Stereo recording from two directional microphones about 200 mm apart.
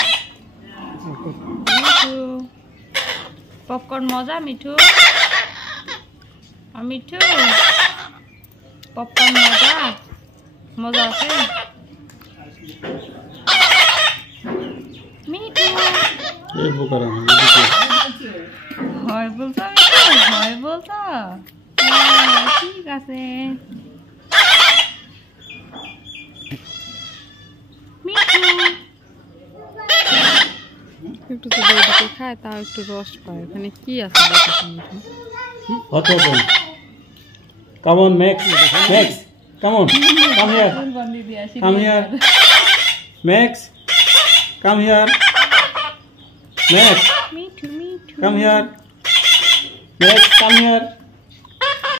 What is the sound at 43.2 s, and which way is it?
A man's voice, 35° left (ahead or behind).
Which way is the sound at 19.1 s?
5° right (ahead or behind).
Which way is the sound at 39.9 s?
Centre (ahead or behind).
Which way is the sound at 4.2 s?
5° right (ahead or behind).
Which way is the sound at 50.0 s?
Centre (ahead or behind).